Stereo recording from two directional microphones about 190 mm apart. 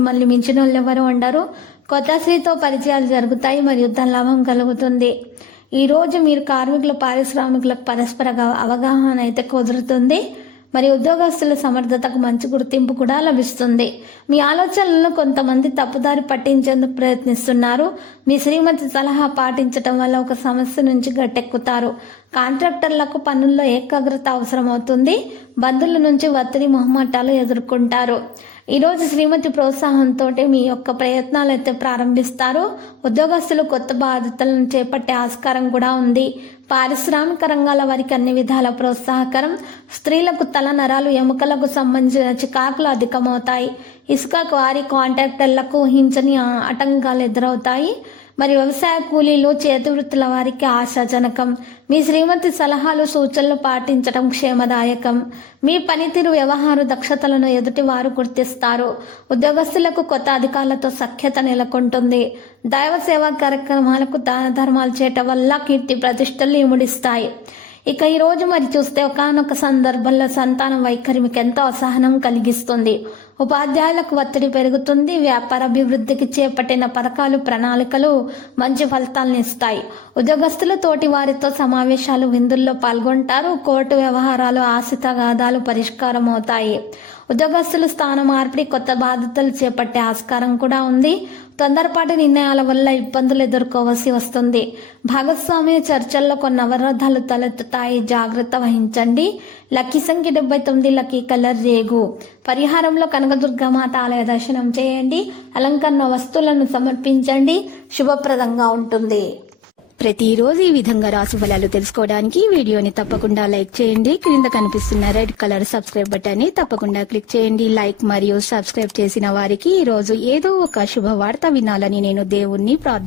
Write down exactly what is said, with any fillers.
మళ్ళీ మించిన వాళ్ళు ఎవరు ఉండరు. కొత్త స్త్రీతో పరిచయాలు జరుగుతాయి మరియు ధనలాభం కలుగుతుంది. ఈరోజు మీరు కార్మికులు పారిశ్రామికులకు పరస్పర అవగాహన అయితే కుదురుతుంది మరియు ఉద్యోగస్తుల సమర్థతకు మంచి గుర్తింపు కూడా లభిస్తుంది. మీ ఆలోచనలను కొంతమంది తప్పుదారి పట్టించేందుకు ప్రయత్నిస్తున్నారు. మీ శ్రీమతి సలహా పాటించడం వల్ల ఒక సమస్య నుంచి గట్టెక్కుతారు. కాంట్రాక్టర్లకు పనుల్లో ఏకాగ్రత అవసరమవుతుంది. బంధువుల నుంచి ఒత్తిడి మొహమాటాలు ఎదుర్కొంటారు. ఈరోజు శ్రీమతి ప్రోత్సాహంతో మీ యొక్క ప్రయత్నాలు అయితే ప్రారంభిస్తారు. ఉద్యోగస్తులు కొత్త బాధ్యతలను చేపట్టే ఆస్కారం కూడా ఉంది. పారిశ్రామిక రంగాల వారికి అన్ని విధాల ప్రోత్సాహకరం. స్త్రీలకు తల నరాలు ఎముకలకు సంబంధించిన చికాకులు అధికమవుతాయి. ఇసుక వారి కాంట్రాక్టర్లకు ఊహించని ఆటంకాలు ఎదురవుతాయి. మరి వ్యవసాయ కూలీలు చేతి వృత్తుల వారికి ఆశాజనకం. మీ శ్రీమతి సలహాలు సూచనలు పాటించడం క్షేమదాయకం. మీ పనితీరు వ్యవహార దక్షతలను ఎదుటి వారు గుర్తిస్తారు. ఉద్యోగస్తులకు కొత్త అధికారులతో సఖ్యత నెలకొంటుంది. దైవ సేవా కార్యక్రమాలకు దాన ధర్మాలు చేయటం వల్ల కీర్తి ప్రతిష్టలు ఇముడిస్తాయి. ఇక ఈ రోజు మరి చూస్తే ఒకానొక సందర్భంలో సంతానం వైఖరి మీకు ఎంతో అసహనం కలిగిస్తుంది. ఉపాధ్యాయులకు ఒత్తిడి పెరుగుతుంది. వ్యాపార అభివృద్ధికి చేపట్టిన పథకాలు ప్రణాళికలు మంచి ఫలితాలను ఇస్తాయి. ఉద్యోగస్తులు తోటి వారితో సమావేశాలు విందుల్లో పాల్గొంటారు. కోర్టు వ్యవహారాలు ఆశితగాదాలు పరిష్కారం అవుతాయి. ఉద్యోగస్తులు స్థాన మార్పిడి కొత్త బాధ్యతలు చేపట్టే ఆస్కారం కూడా ఉంది. తొందరపాటి నిర్ణయాల వల్ల ఇబ్బందులు ఎదుర్కోవలసి వస్తుంది. భాగస్వామ్య చర్చల్లో కొన్ని అవరోధాలు తలెత్తుతాయి. జాగ్రత్త వహించండి. లక్కీ సంఖ్య డెబ్బై తొమ్మిది. లక్కీ కలర్ రేగు. పరిహారంలో కనకదుర్గమాత ఆలయ దర్శనం చేయండి. అలంకరణ వస్తువులను సమర్పించండి. శుభప్రదంగా ఉంటుంది. ప్రతిరోజు ఈ విధంగా రాశి ఫలాలు తెలుసుకోవడానికి వీడియోని తప్పకుండా లైక్ చేయండి. క్రింద కనిపిస్తున్న రెడ్ కలర్ సబ్స్క్రైబ్ బటన్ ని తప్పకుండా క్లిక్ చేయండి. లైక్ మరియు సబ్స్క్రైబ్ చేసిన వారికి ఈ రోజు ఏదో ఒక శుభవార్త వినాలని నేను దేవుణ్ణి ప్రార్థిస్తున్నాను.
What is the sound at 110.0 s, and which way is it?
Speech, 75° left (ahead or behind).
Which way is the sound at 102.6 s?
40° left (ahead or behind).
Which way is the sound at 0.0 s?
45° left (ahead or behind).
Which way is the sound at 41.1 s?
40° left (ahead or behind).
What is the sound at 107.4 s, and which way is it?
A woman's voice, 5° left (ahead or behind).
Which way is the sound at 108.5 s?
20° left (ahead or behind).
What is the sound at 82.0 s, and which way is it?
A woman's voice, 40° left (ahead or behind).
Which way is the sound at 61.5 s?
45° left (ahead or behind).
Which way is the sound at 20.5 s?
45° left (ahead or behind).